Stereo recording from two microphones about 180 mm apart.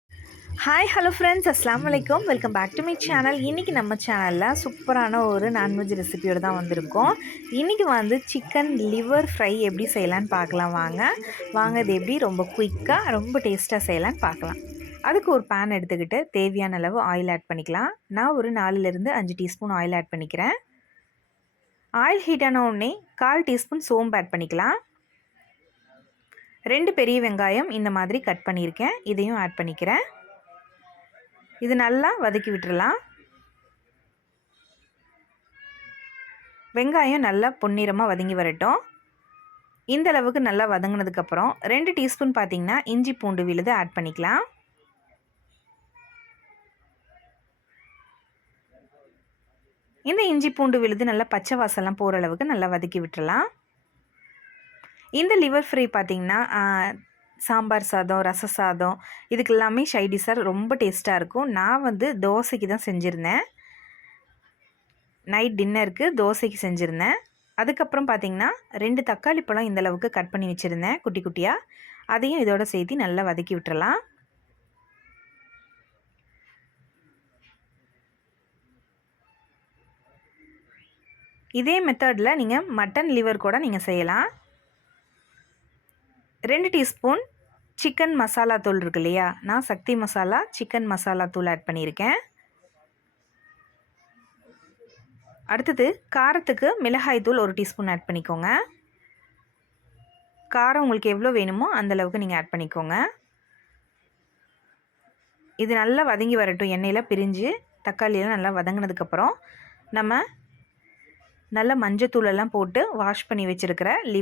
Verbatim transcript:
Hi hello friends, அஸ்ஸலாமு அலைக்கும். Welcome back to my channel. இன்றைக்கி நம்ம சேனலில் சூப்பரான ஒரு நான்வெஜ் ரெசிபியோடு தான் வந்திருக்கோம். இன்றைக்கி வந்து சிக்கன் லிவர் ஃப்ரை எப்படி செய்யலான்னு பார்க்கலாம். வாங்க வாங்க இது எப்படி ரொம்ப குயிக்காக ரொம்ப டேஸ்ட்டாக செய்யலான்னு பார்க்கலாம். அதுக்கு ஒரு பேன் எடுத்துக்கிட்டு தேவையான அளவு ஆயில் ஆட் பண்ணிக்கலாம். நான் ஒரு நாலுலேருந்து அஞ்சு டீஸ்பூன் ஆயில் ஆட் பண்ணிக்கிறேன். ஆயில் ஹீட் ஆன உடனே கால் டீஸ்பூன் சோம்பு ஆட் பண்ணிக்கலாம். ரெண்டு பெரிய வெங்காயம் இந்த மாதிரி கட் பண்ணியிருக்கேன், இதையும் ஆட் பண்ணிக்கிறேன். இது நல்லா வதக்கி விட்டுறலாம். வெங்காயம் நல்லா பொன்னிறமாக வதங்கி வரட்டும். இந்த அளவுக்கு நல்லா வதங்கினதுக்கப்புறம் ரெண்டு டீஸ்பூன் பார்த்திங்கன்னா இஞ்சி பூண்டு விழுது ஆட் பண்ணிக்கலாம். இந்த இஞ்சி பூண்டு விழுது நல்லா பச்சை வாசலாம் போகிற அளவுக்கு நல்லா வதக்கி விட்டுறலாம். இந்த லிவர் ஃப்ரை பார்த்திங்கன்னா சாம்பார் சாதம், ரச சாதம் இதுக்கு எல்லாமே சைடிஷாக ரொம்ப டேஸ்ட்டாக இருக்கும். நான் வந்து தோசைக்கு தான் செஞ்சுருந்தேன். நைட் டின்னருக்கு தோசைக்கு செஞ்சுருந்தேன். அதுக்கப்புறம் பார்த்திங்கன்னா ரெண்டு தக்காளி பழம் இந்தளவுக்கு கட் பண்ணி வச்சுருந்தேன் குட்டி குட்டியாக. அதையும் இதோட சேர்த்து நல்லா வதக்கி விட்டுறலாம். இதே மெத்தடில் நீங்கள் மட்டன் லிவர் கூட நீங்கள் செய்யலாம். ரெண்டு டீஸ்பூன் சிக்கன் மசாலா தூள் இருக்கு இல்லையா, நான் சக்தி மசாலா சிக்கன் மசாலா தூள் ஆட் பண்ணியிருக்கேன். அடுத்தது காரத்துக்கு மிளகாய் தூள் ஒரு டீஸ்பூன் ஆட் பண்ணிக்கோங்க. காரம் உங்களுக்கு எவ்வளோ வேணுமோ அந்தளவுக்கு நீங்கள் ஆட் பண்ணிக்கோங்க. இது நல்லா வதங்கி வரட்டும். எண்ணெயில் பிரிஞ்சு தக்காளியெல்லாம் நல்லா வதங்கினதுக்கப்புறம் நம்ம நல்ல மஞ்சத்தூளெல்லாம் போட்டு வாஷ் பண்ணி வச்சுருக்கிற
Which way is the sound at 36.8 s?
15° left (ahead or behind).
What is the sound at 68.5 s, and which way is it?
A woman's voice, 15° left (ahead or behind).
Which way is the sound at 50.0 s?
15° left (ahead or behind).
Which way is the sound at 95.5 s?
15° left (ahead or behind).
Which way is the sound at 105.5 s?
15° left (ahead or behind).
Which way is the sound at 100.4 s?
15° left (ahead or behind).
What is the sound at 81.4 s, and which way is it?
A woman's voice, 15° left (ahead or behind).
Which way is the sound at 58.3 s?
35° left (ahead or behind).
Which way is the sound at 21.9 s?
15° left (ahead or behind).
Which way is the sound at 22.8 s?
15° left (ahead or behind).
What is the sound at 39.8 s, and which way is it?
A woman's voice, 15° left (ahead or behind).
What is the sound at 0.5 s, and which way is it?
A woman's voice, 10° left (ahead or behind).